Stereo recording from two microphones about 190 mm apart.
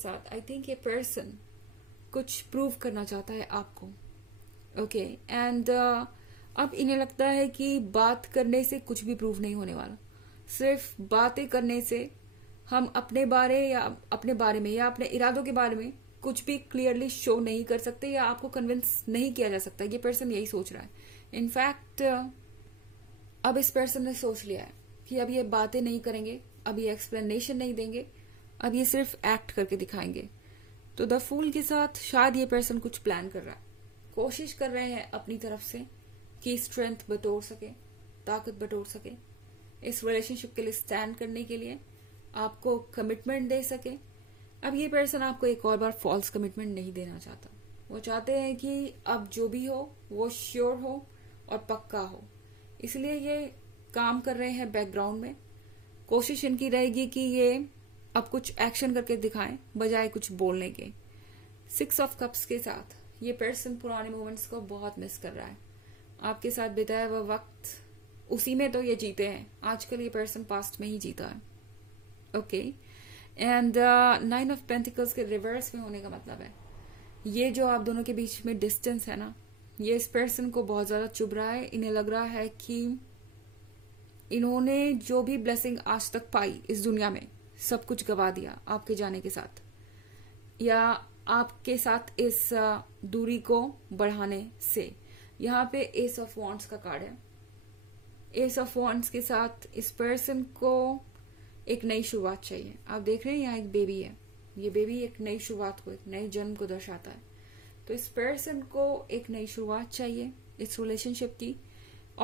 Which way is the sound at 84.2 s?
50° right (ahead or behind).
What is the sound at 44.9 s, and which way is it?
Speech, 50° right (ahead or behind).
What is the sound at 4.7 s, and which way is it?
A woman's voice, 50° right (ahead or behind).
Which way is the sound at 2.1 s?
55° right (ahead or behind).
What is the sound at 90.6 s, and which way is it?
A woman's voice, 60° right (ahead or behind).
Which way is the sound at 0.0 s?
35° right (ahead or behind).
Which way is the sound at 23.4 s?
45° right (ahead or behind).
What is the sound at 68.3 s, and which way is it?
Speech, 50° right (ahead or behind).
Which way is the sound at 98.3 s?
55° right (ahead or behind).